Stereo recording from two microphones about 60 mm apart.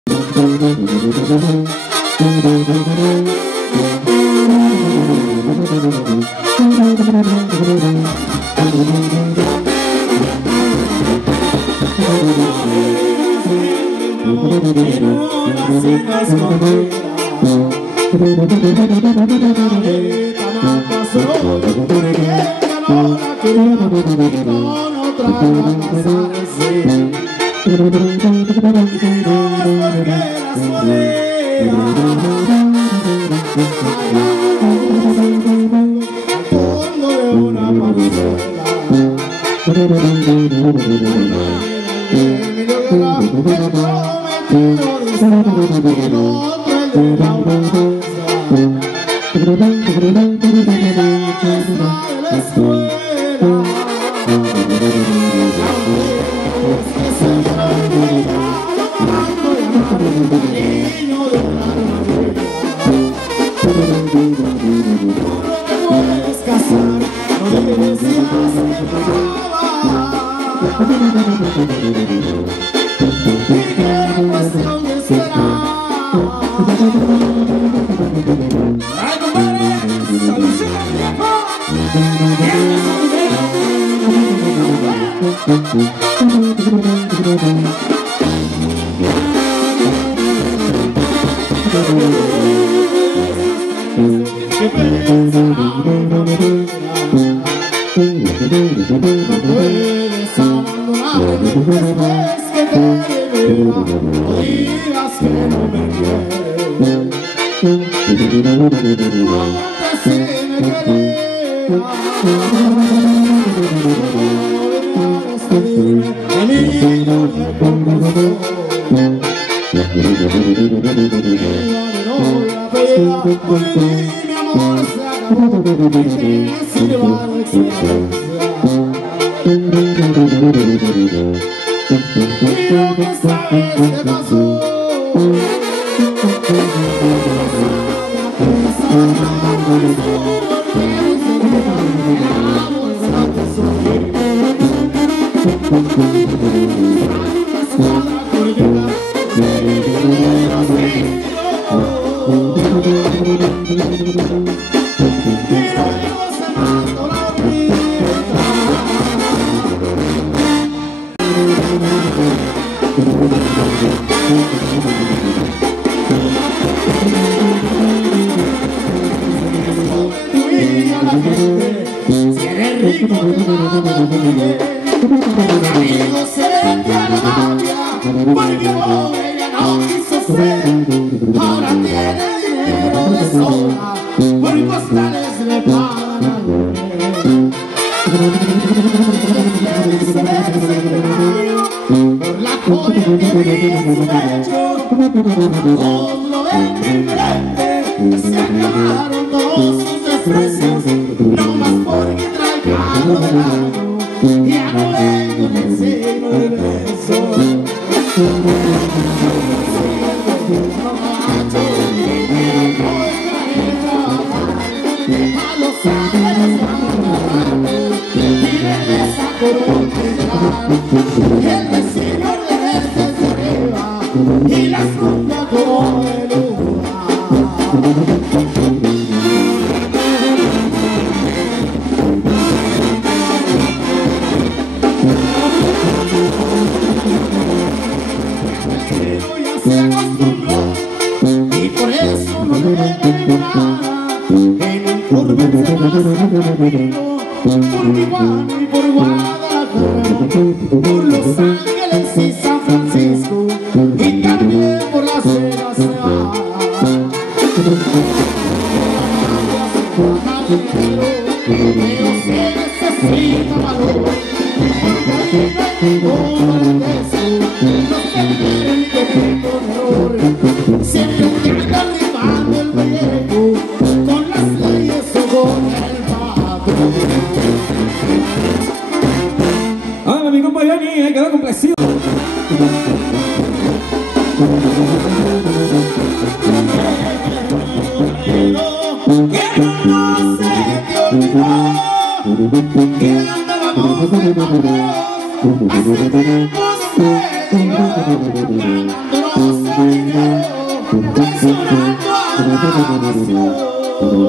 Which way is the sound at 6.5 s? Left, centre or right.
Right.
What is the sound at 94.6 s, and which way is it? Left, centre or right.
Music, right.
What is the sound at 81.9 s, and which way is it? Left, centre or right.
Music, right.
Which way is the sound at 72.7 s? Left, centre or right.
Right.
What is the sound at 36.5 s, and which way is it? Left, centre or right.
Music, right.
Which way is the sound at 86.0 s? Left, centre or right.
Right.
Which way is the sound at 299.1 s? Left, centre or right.
Right.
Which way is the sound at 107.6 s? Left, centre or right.
Right.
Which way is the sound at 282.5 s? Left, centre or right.
Right.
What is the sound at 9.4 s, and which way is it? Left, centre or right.
Music, right.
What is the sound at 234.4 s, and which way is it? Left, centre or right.
Music, right.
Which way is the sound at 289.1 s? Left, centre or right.
Right.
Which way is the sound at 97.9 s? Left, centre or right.
Right.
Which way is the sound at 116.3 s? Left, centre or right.
Right.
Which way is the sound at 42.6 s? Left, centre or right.
Right.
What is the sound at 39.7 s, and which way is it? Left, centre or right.
Music, right.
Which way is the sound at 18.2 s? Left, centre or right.
Right.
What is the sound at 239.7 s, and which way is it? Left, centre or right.
Music, right.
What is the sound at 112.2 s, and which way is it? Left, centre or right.
Brass instrument, centre.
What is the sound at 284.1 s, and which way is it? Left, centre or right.
Music, right.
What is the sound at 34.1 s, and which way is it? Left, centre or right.
Music, right.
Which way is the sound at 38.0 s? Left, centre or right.
Right.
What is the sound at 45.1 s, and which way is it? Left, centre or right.
Music, centre.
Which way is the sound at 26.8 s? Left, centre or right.
Right.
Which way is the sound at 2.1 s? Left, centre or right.
Right.